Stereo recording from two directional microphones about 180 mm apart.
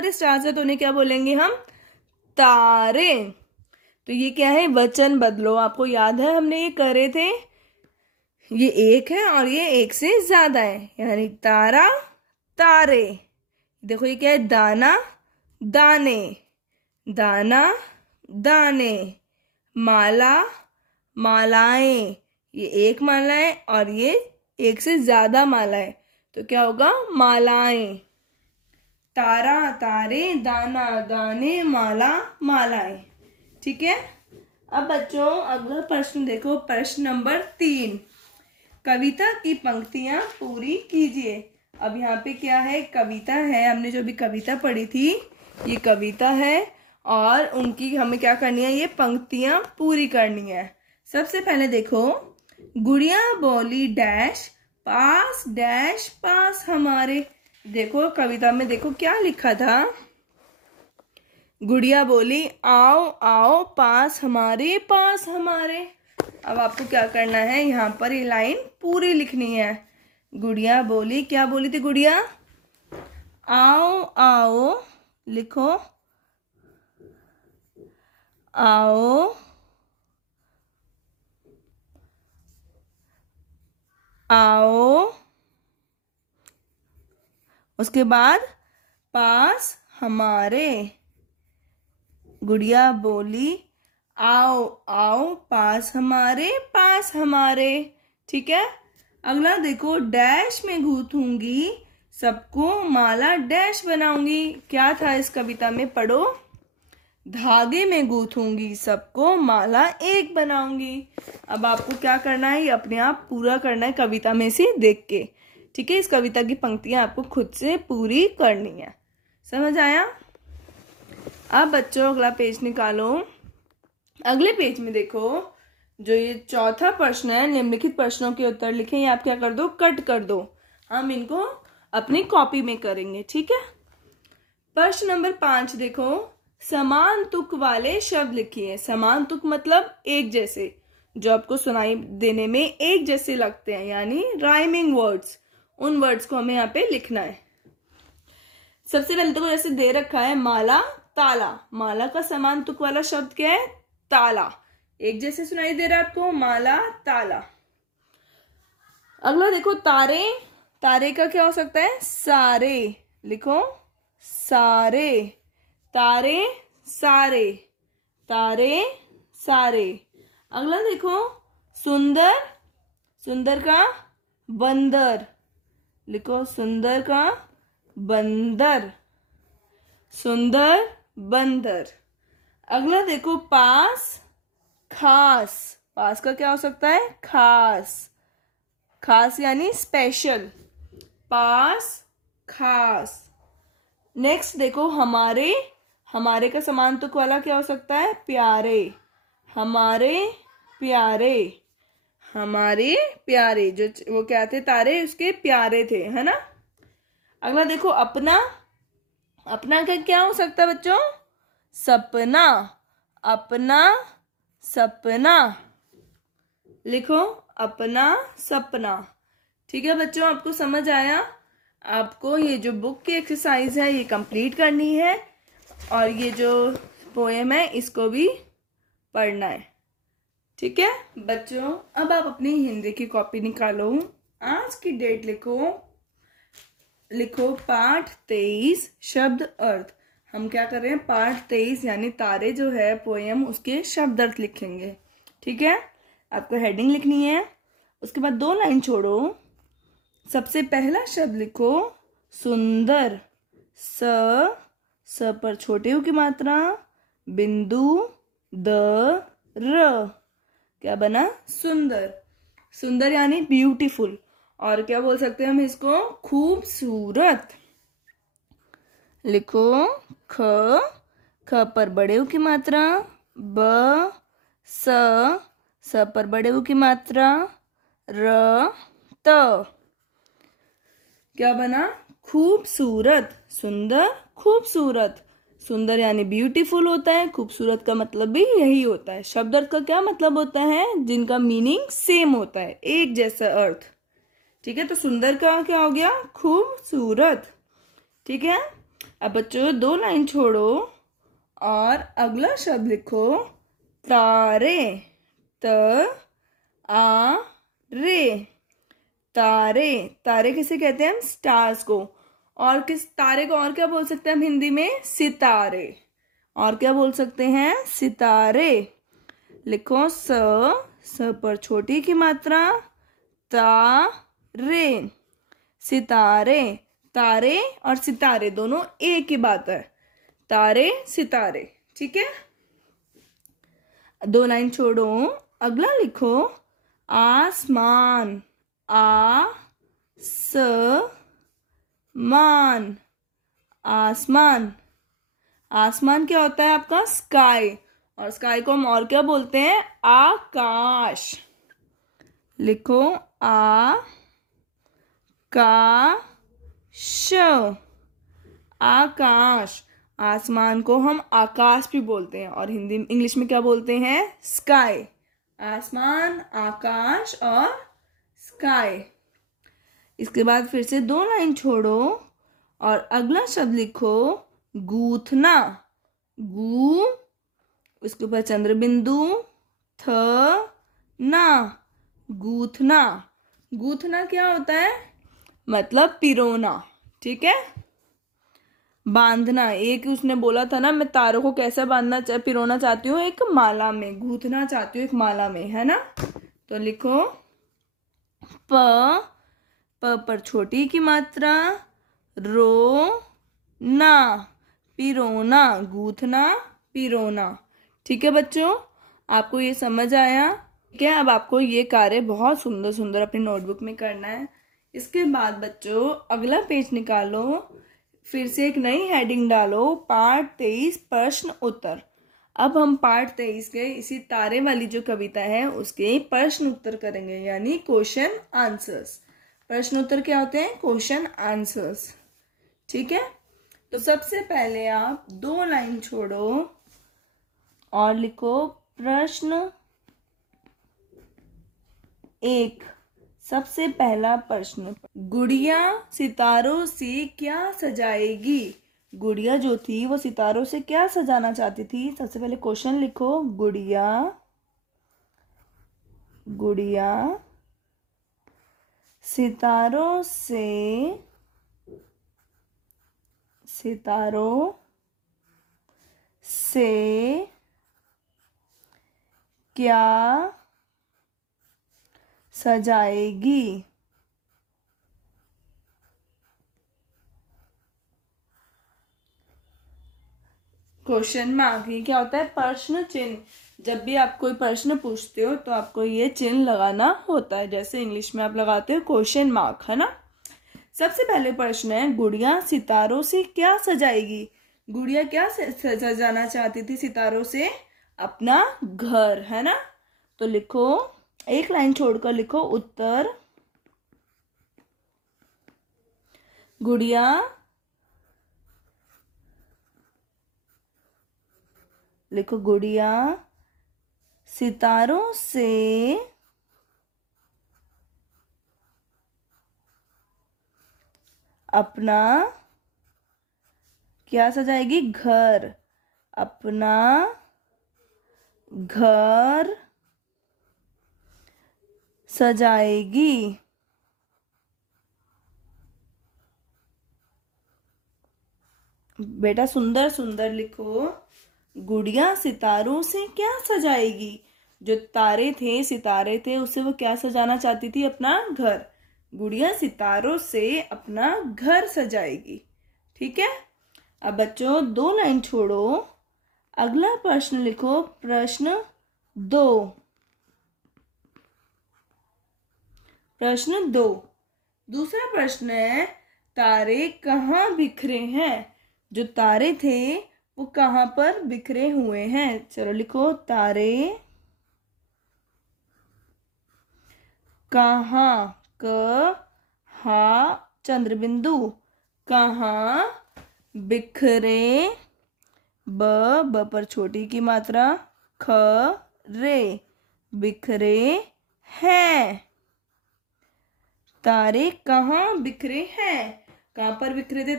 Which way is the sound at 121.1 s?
50° right (ahead or behind).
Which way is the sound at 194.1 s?
35° right (ahead or behind).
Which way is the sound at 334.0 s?
50° right (ahead or behind).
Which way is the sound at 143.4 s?
45° right (ahead or behind).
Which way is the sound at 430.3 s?
60° right (ahead or behind).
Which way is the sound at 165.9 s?
40° right (ahead or behind).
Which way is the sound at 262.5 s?
60° right (ahead or behind).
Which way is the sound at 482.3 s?
5° right (ahead or behind).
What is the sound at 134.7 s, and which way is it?
Speech, 45° right (ahead or behind).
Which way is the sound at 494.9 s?
60° right (ahead or behind).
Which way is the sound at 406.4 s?
50° right (ahead or behind).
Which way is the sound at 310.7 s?
50° right (ahead or behind).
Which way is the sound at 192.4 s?
55° right (ahead or behind).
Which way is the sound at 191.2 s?
40° right (ahead or behind).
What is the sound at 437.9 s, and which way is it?
Speech, 35° right (ahead or behind).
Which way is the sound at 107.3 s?
50° right (ahead or behind).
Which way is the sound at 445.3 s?
70° right (ahead or behind).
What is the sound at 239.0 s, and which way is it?
A woman's voice, 55° right (ahead or behind).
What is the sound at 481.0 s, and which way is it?
A woman's voice, 45° right (ahead or behind).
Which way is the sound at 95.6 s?
55° right (ahead or behind).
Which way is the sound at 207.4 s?
40° right (ahead or behind).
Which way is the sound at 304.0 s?
45° right (ahead or behind).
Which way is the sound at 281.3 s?
55° right (ahead or behind).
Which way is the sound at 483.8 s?
40° right (ahead or behind).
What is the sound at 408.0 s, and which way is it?
Speech, 45° right (ahead or behind).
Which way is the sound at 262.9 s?
55° right (ahead or behind).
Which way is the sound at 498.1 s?
50° right (ahead or behind).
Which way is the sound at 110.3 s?
45° right (ahead or behind).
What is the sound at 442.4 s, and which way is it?
Speech, 40° right (ahead or behind).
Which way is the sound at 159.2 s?
25° right (ahead or behind).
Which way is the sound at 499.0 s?
30° right (ahead or behind).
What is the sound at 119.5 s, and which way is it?
Speech, 50° right (ahead or behind).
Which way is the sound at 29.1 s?
55° right (ahead or behind).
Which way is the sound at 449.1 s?
45° right (ahead or behind).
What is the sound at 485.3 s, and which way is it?
Speech, 40° right (ahead or behind).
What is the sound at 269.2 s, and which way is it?
Speech, 60° right (ahead or behind).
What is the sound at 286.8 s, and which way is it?
A woman's voice, 40° right (ahead or behind).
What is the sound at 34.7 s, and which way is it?
A woman's voice, 40° right (ahead or behind).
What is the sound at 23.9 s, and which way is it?
A woman's voice, 60° right (ahead or behind).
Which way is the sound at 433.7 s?
55° right (ahead or behind).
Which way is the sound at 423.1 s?
55° right (ahead or behind).